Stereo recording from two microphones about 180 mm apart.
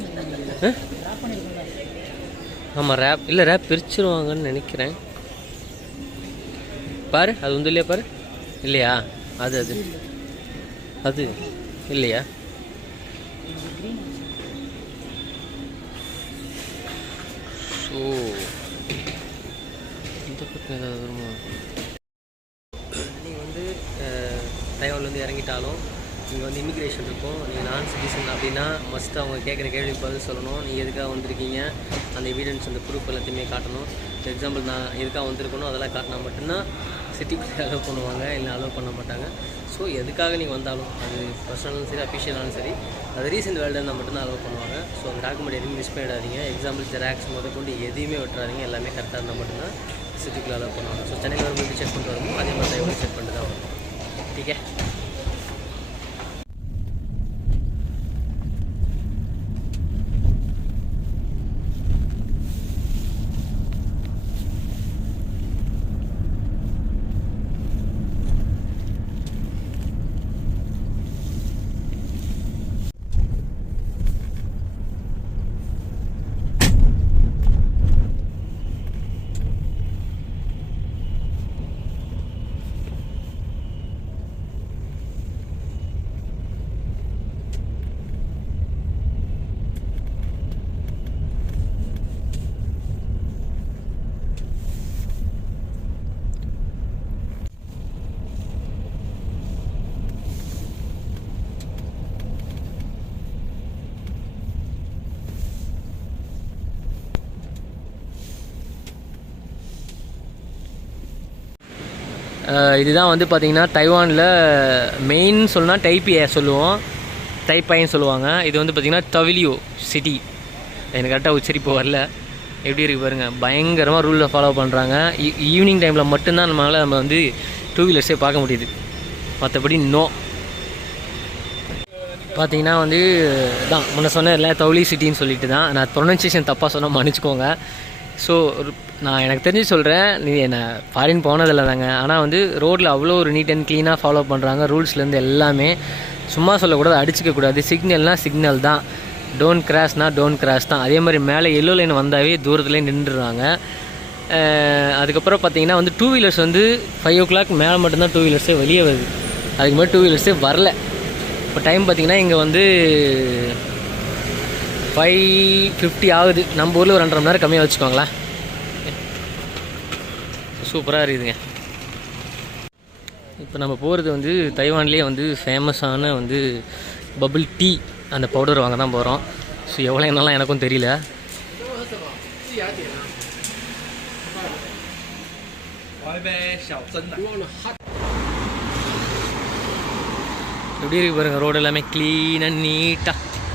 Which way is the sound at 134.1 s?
10° right (ahead or behind).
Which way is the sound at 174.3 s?
15° left (ahead or behind).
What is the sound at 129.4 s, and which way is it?
Speech, 15° left (ahead or behind).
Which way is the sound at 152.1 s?
10° left (ahead or behind).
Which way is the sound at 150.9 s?
10° left (ahead or behind).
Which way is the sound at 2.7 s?
20° left (ahead or behind).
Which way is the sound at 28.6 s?
10° left (ahead or behind).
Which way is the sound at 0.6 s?
20° left (ahead or behind).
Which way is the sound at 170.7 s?
10° left (ahead or behind).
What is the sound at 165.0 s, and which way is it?
A man's voice, 10° left (ahead or behind).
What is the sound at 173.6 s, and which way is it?
Speech, 30° left (ahead or behind).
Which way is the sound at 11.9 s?
25° left (ahead or behind).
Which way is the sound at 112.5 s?
20° left (ahead or behind).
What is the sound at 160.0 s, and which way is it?
A man's voice, 25° left (ahead or behind).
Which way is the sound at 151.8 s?
10° right (ahead or behind).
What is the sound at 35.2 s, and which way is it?
Speech, 10° left (ahead or behind).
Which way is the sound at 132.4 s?
20° left (ahead or behind).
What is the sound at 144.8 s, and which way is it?
Speech, 15° left (ahead or behind).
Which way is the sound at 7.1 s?
25° left (ahead or behind).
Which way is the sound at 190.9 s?
5° left (ahead or behind).